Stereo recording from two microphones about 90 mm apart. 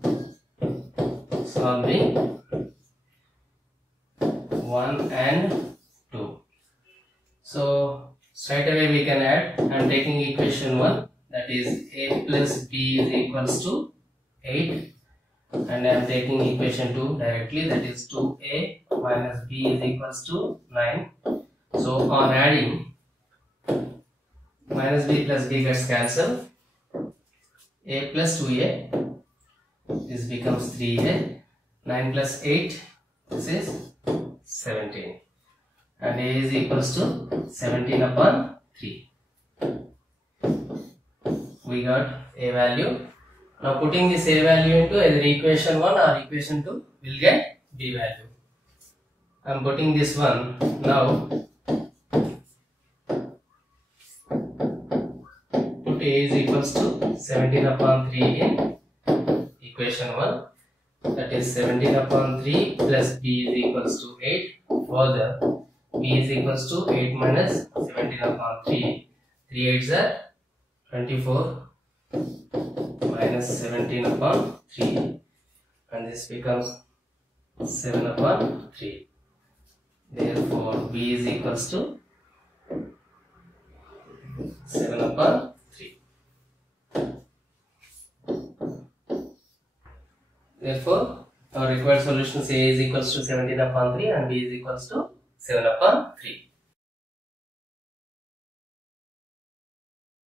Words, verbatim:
solving one and two. So straight away we can add. I am taking equation one, that is a plus b is equals to eight, and I am taking equation two directly, that is two a minus b is equals to nine. So on adding, minus b plus b gets cancelled, a plus two a, this becomes three a, nine plus eight, this is seventeen, and a is equals to seventeen upon three. We got a value. Now putting this a value into either equation one or equation two, we'll get b value. I am putting this one now. Put a is equals to seventeen upon three in equation one, that is seventeen upon three plus b is equals to eight. Further, b is equals to eight minus seventeen upon three. three eights are twenty-four minus seventeen upon three, and this becomes seven upon three. Therefore, b is equals to seven upon three. Therefore, our required solution is a is equals to seventeen upon three and b is equals to seven upon three.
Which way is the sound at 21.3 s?
Centre (ahead or behind).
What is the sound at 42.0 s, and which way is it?
Speech, 20° right (ahead or behind).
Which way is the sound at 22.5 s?
Centre (ahead or behind).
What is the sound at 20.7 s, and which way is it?
Speech, centre (ahead or behind).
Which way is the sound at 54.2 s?
Centre (ahead or behind).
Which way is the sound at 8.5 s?
15° right (ahead or behind).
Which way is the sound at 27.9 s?
Centre (ahead or behind).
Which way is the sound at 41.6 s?
5° right (ahead or behind).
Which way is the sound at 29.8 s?
5° right (ahead or behind).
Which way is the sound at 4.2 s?
5° right (ahead or behind).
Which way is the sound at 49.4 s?
10° right (ahead or behind).